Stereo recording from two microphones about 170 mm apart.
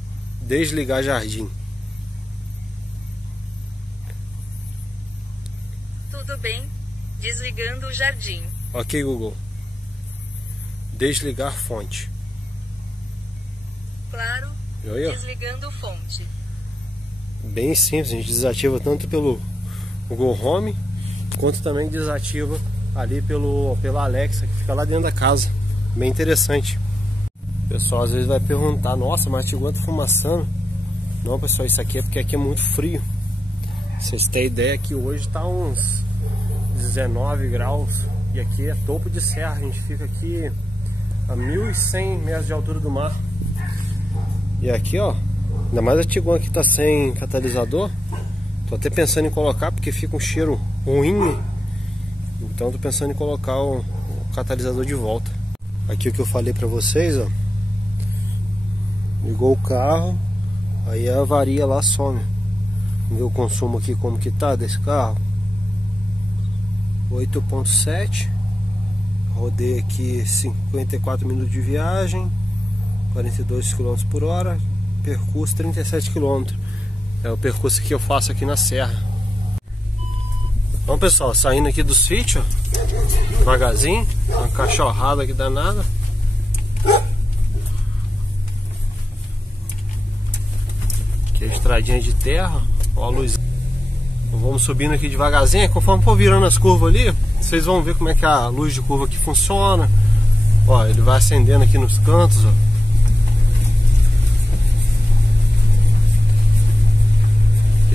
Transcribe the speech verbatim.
Desligar jardim. Tudo bem, desligando o jardim. Ok, Google. Desligar fonte. Claro, eu, desligando fonte. Bem simples, a gente desativa tanto pelo Google Home, quanto também desativa ali pelo, pela Alexa, que fica lá dentro da casa. Bem interessante. O pessoal às vezes vai perguntar: nossa, mas te aguenta fumaçando? Não, pessoal, isso aqui é porque aqui é muito frio. Vocês têm ideia que hoje está uns dezenove graus e aqui é topo de serra. A gente fica aqui a mil e cem metros de altura do mar. E aqui, ó, ainda mais a Tiguan que tá sem catalisador. Tô até pensando em colocar porque fica um cheiro ruim. Então tô pensando em colocar o, o catalisador de volta. Aqui o que eu falei pra vocês, ó. Ligou o carro, aí a avaria lá some. Vamos ver o consumo aqui como que tá desse carro. oito ponto sete. Rodei aqui cinquenta e quatro minutos de viagem, quarenta e dois quilômetros por hora, percurso trinta e sete quilômetros. É o percurso que eu faço aqui na serra. Então, pessoal, saindo aqui do sítio, devagarzinho, uma cachorrada aqui danada. Aqui é a estradinha de terra, ó a luz. Então, vamos subindo aqui devagarzinho, conforme for virando as curvas ali, vocês vão ver como é que a luz de curva aqui funciona. Ó, ele vai acendendo aqui nos cantos, ó.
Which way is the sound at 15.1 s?
35° right (ahead or behind).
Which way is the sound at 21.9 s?
10° right (ahead or behind).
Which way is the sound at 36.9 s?
10° right (ahead or behind).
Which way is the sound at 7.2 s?
15° right (ahead or behind).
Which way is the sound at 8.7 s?
Centre (ahead or behind).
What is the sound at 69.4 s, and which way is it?
Speech, centre (ahead or behind).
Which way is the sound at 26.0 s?
5° right (ahead or behind).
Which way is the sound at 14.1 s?
15° right (ahead or behind).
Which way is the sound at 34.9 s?
10° right (ahead or behind).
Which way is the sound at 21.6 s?
25° right (ahead or behind).